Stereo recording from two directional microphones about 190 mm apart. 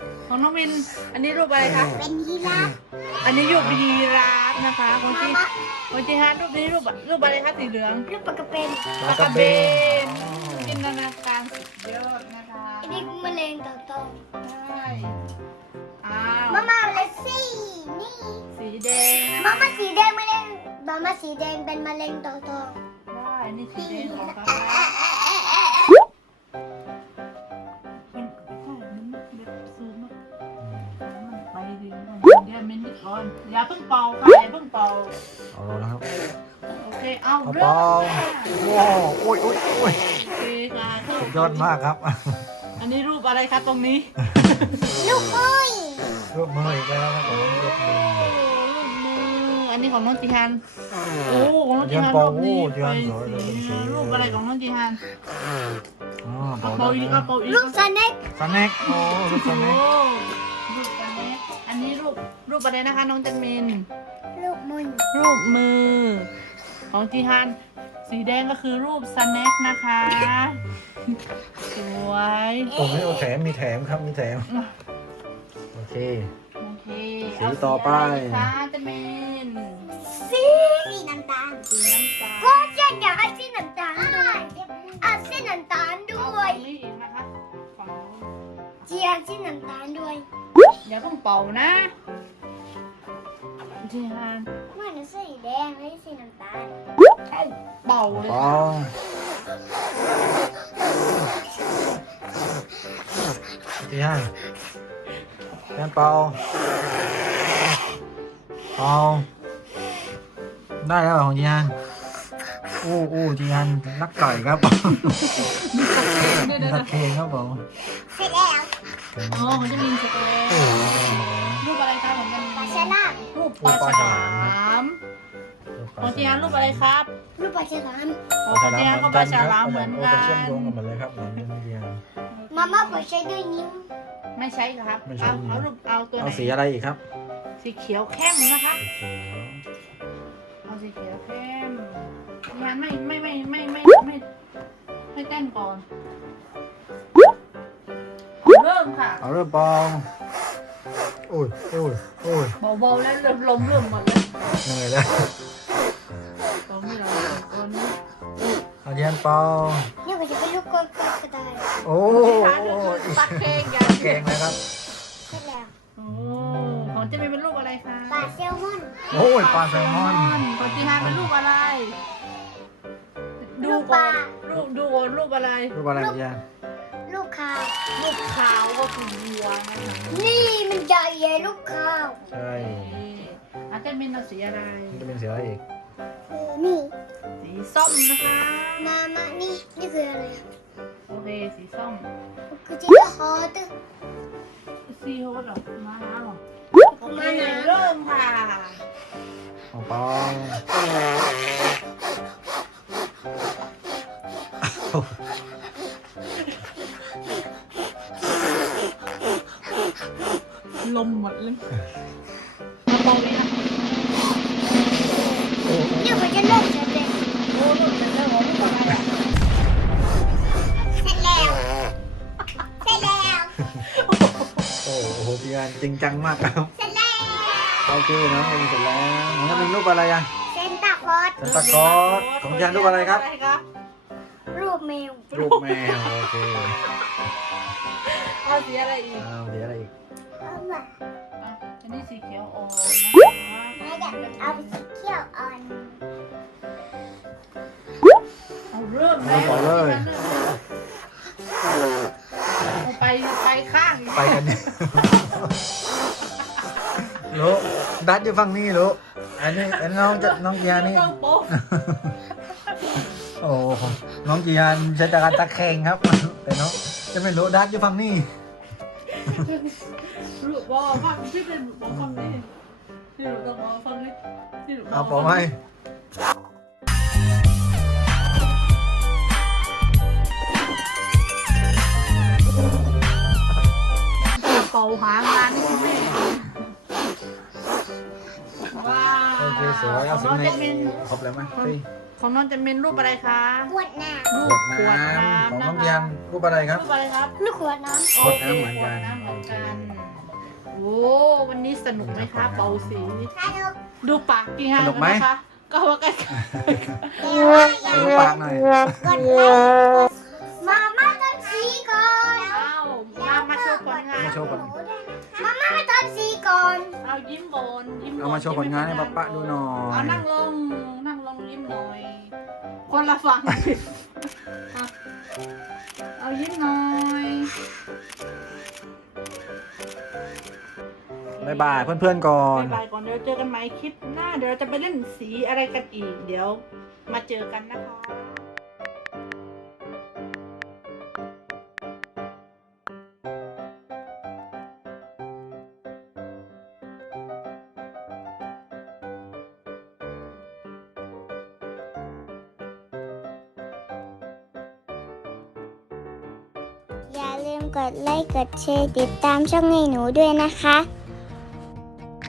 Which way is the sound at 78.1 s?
50° right (ahead or behind).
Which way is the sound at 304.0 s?
40° right (ahead or behind).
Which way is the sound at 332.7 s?
35° right (ahead or behind).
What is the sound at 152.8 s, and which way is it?
Music, 50° right (ahead or behind).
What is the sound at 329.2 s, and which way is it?
Music, centre (ahead or behind).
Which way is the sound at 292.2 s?
45° right (ahead or behind).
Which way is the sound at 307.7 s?
30° right (ahead or behind).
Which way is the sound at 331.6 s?
10° right (ahead or behind).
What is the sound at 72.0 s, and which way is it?
Speech, 35° right (ahead or behind).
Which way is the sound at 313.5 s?
45° right (ahead or behind).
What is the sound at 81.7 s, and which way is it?
Music, centre (ahead or behind).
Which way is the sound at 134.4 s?
50° right (ahead or behind).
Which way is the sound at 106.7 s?
10° right (ahead or behind).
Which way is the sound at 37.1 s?
50° right (ahead or behind).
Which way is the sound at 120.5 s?
25° left (ahead or behind).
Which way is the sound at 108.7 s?
40° right (ahead or behind).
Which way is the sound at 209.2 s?
35° right (ahead or behind).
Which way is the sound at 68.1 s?
40° right (ahead or behind).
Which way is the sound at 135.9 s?
45° right (ahead or behind).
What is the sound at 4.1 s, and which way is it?
Speech, 50° right (ahead or behind).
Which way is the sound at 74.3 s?
40° right (ahead or behind).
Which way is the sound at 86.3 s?
Centre (ahead or behind).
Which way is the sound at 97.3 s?
50° right (ahead or behind).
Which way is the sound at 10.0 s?
Centre (ahead or behind).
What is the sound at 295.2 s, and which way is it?
Cattle, 35° right (ahead or behind).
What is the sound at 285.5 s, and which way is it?
Vehicle, 35° left (ahead or behind).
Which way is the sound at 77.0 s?
50° right (ahead or behind).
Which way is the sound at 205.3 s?
25° right (ahead or behind).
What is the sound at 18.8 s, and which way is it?
Music, centre (ahead or behind).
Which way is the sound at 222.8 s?
40° right (ahead or behind).